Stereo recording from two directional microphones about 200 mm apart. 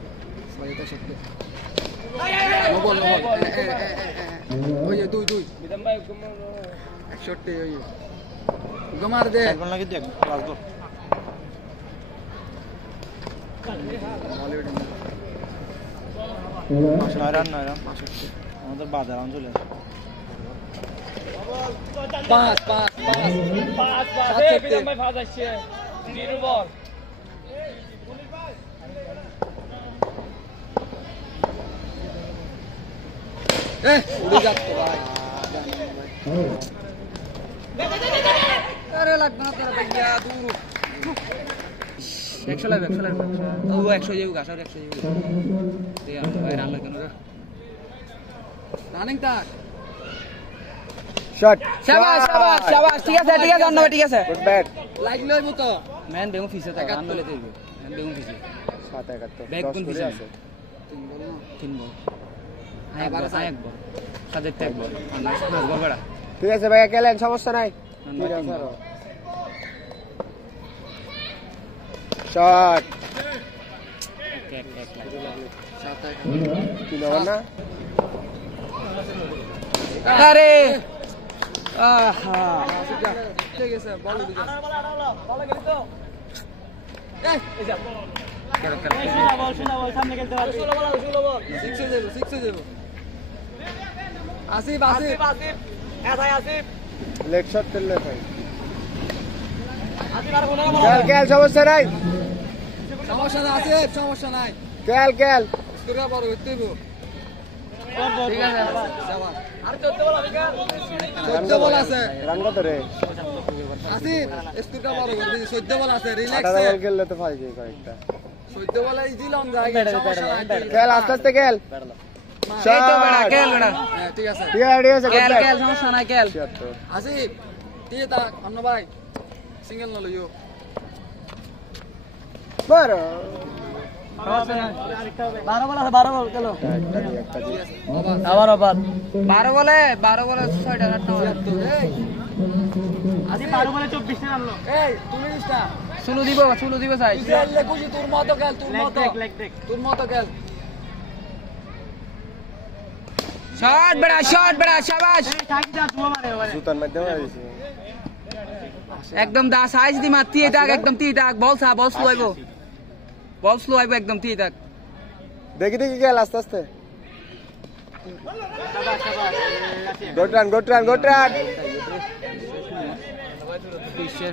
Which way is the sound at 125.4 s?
60° right (ahead or behind).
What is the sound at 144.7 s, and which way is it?
Speech, 70° right (ahead or behind).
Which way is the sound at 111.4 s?
55° right (ahead or behind).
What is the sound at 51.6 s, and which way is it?
Speech, 45° right (ahead or behind).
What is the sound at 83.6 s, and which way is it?
Speech, 55° right (ahead or behind).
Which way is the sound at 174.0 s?
50° right (ahead or behind).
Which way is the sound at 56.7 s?
55° right (ahead or behind).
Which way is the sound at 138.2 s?
15° left (ahead or behind).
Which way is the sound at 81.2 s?
50° right (ahead or behind).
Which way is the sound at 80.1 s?
45° right (ahead or behind).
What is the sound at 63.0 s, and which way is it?
Speech, 50° right (ahead or behind).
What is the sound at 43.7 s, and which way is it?
Speech, 45° right (ahead or behind).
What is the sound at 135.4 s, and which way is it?
A man's voice, 10° left (ahead or behind).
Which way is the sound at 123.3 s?
45° right (ahead or behind).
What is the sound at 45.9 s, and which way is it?
Speech, 45° right (ahead or behind).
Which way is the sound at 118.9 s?
70° right (ahead or behind).